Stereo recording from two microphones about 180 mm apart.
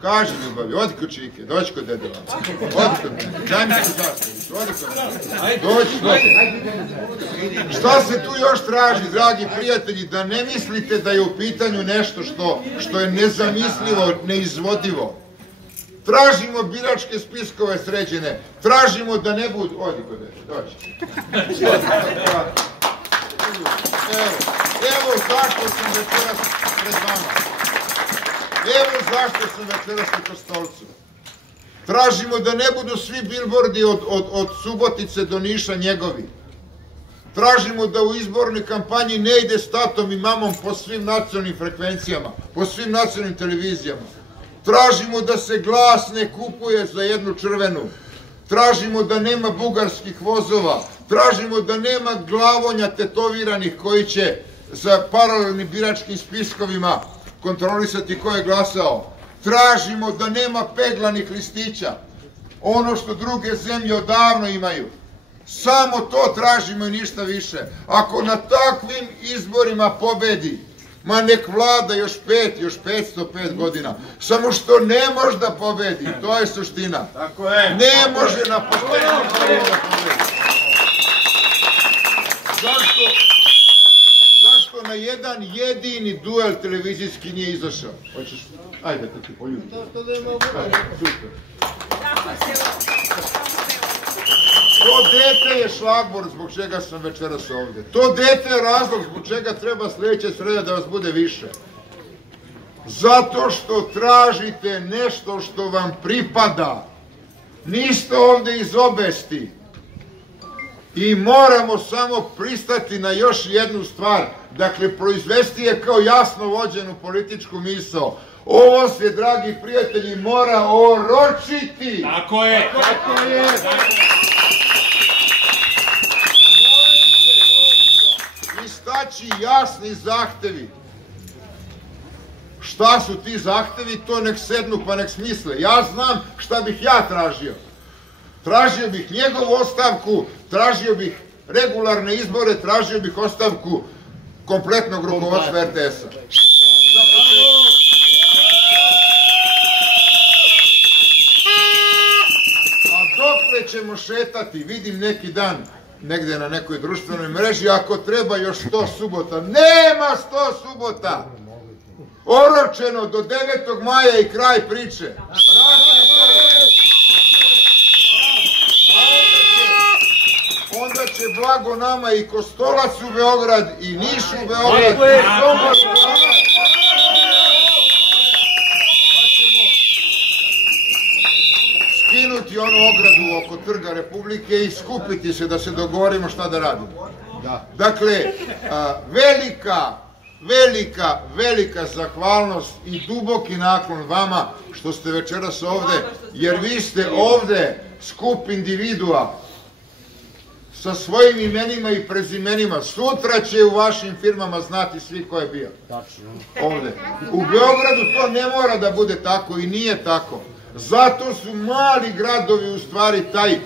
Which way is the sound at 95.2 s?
5° left (ahead or behind).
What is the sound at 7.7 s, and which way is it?
A man's voice, centre (ahead or behind).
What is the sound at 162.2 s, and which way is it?
A man's voice, 5° left (ahead or behind).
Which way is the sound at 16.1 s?
5° left (ahead or behind).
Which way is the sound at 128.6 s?
Centre (ahead or behind).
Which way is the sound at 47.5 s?
5° left (ahead or behind).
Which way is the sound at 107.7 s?
5° left (ahead or behind).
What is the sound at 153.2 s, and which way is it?
A man's voice, 10° left (ahead or behind).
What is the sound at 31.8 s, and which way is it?
A man's voice, centre (ahead or behind).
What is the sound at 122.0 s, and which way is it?
A man's voice, 30° right (ahead or behind).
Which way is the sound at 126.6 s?
Centre (ahead or behind).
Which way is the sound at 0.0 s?
Centre (ahead or behind).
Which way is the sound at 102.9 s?
5° left (ahead or behind).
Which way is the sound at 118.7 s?
10° left (ahead or behind).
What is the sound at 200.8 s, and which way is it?
A man's voice, 5° left (ahead or behind).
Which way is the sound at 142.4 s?
5° left (ahead or behind).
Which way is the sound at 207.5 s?
5° left (ahead or behind).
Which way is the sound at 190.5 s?
Centre (ahead or behind).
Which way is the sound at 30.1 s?
5° right (ahead or behind).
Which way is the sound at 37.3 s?
5° left (ahead or behind).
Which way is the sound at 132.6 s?
5° left (ahead or behind).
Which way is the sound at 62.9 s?
5° left (ahead or behind).